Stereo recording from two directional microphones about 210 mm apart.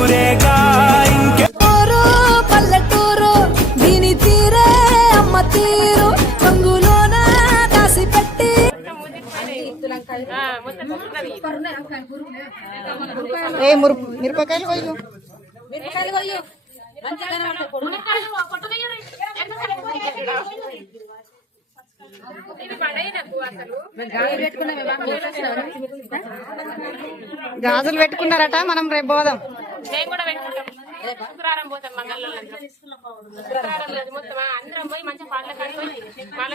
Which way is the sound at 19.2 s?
40° left (ahead or behind).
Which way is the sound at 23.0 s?
45° right (ahead or behind).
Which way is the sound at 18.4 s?
20° left (ahead or behind).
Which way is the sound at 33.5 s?
40° left (ahead or behind).